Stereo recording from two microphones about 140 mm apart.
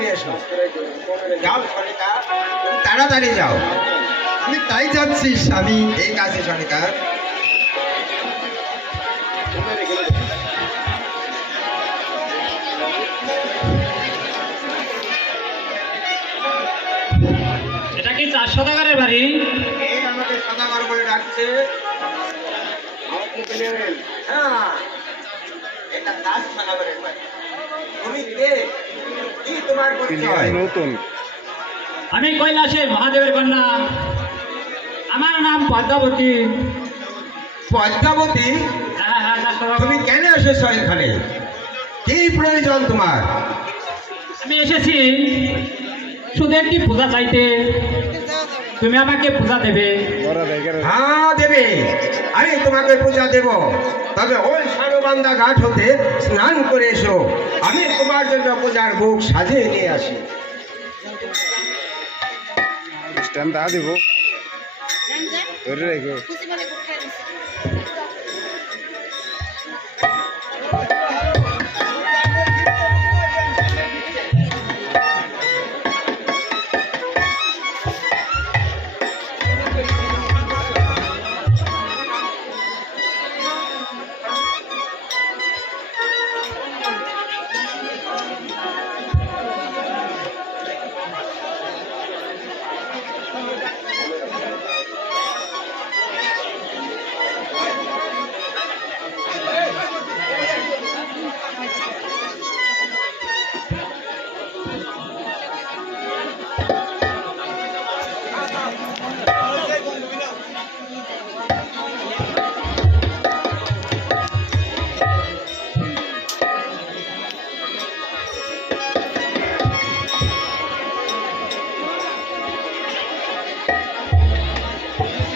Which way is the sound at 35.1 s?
30° left (ahead or behind).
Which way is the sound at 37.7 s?
35° left (ahead or behind).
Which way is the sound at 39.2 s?
30° left (ahead or behind).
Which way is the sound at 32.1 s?
35° left (ahead or behind).